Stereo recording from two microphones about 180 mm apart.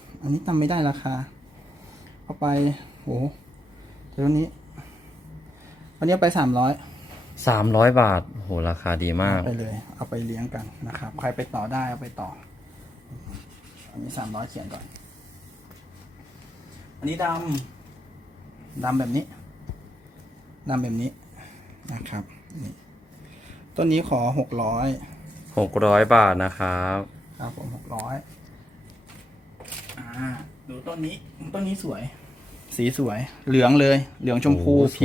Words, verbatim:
อันนี้จำไม่ได้ราคาเอาไปโหแต่ตัวนี้วันนี้ไปสามร้อยสามร้อยบาทโหราคาดีมากไปเลยเอาไปเลี้ยงกันนะครับใครไปต่อได้เอาไปต่ออันนี้สามร้อยเขียนก่อนอันนี้ดำดำแบบนี้ดำแบบนี้นะครับนี่ต้นนี้ขอหกร้อยหกร้อยบาทนะครับครับผมหกร้อยอ่าดูต้นนี้ต้นนี้สวยสีสวยเหลืองเลยเหลืองชมพู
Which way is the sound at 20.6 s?
30° right (ahead or behind).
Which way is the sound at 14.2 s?
25° right (ahead or behind).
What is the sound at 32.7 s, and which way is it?
Speech, 5° right (ahead or behind).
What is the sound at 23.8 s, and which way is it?
Speech, 35° right (ahead or behind).